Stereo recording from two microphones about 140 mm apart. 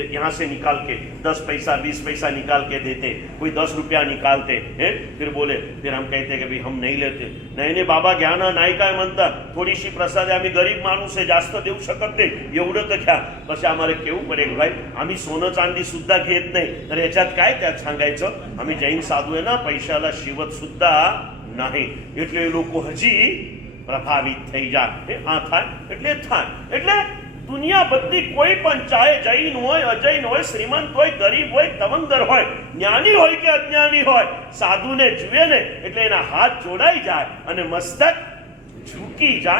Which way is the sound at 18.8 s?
35° right (ahead or behind).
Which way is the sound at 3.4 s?
35° right (ahead or behind).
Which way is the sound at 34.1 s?
30° right (ahead or behind).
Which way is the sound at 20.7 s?
30° right (ahead or behind).